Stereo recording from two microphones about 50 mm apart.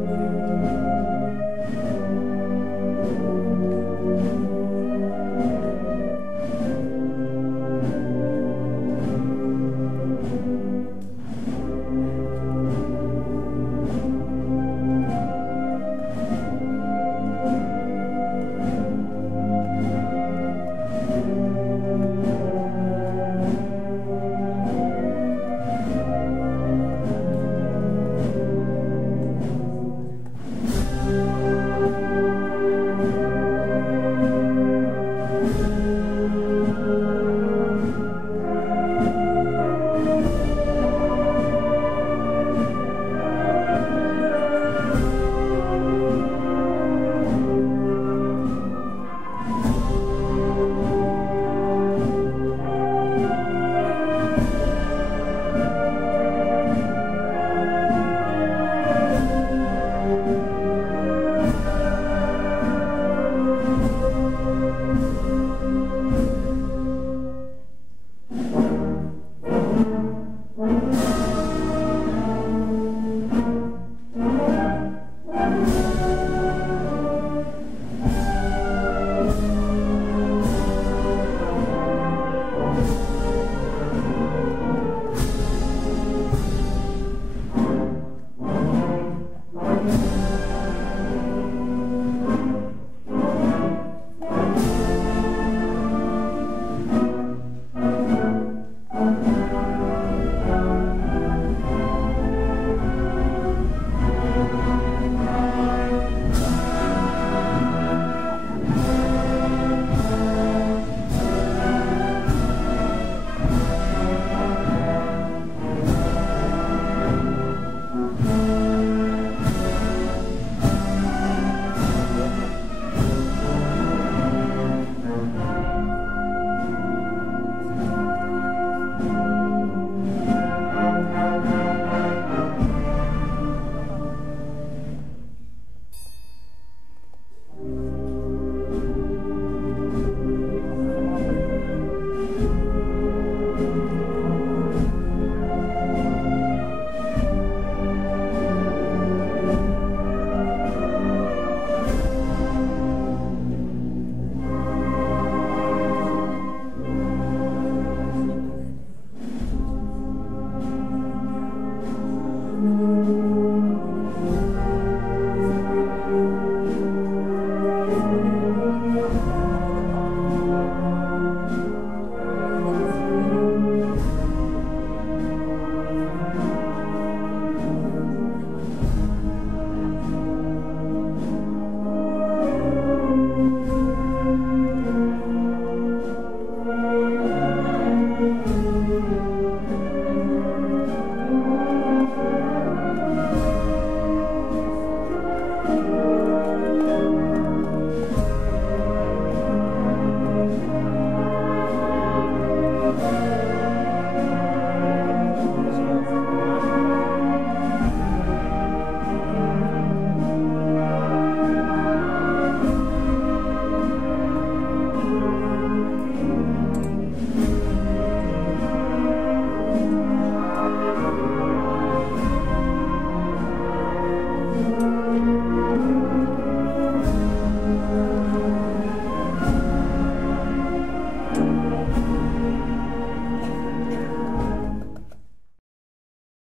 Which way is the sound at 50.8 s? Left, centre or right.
Centre.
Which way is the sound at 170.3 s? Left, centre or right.
Centre.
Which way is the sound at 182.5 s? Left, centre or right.
Centre.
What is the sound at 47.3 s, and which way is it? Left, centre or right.
Music, centre.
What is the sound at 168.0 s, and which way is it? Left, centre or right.
Music, centre.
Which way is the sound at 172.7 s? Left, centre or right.
Centre.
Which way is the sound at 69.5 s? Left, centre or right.
Centre.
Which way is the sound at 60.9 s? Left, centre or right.
Right.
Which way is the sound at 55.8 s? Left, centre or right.
Centre.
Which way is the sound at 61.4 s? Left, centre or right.
Centre.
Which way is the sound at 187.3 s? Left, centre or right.
Centre.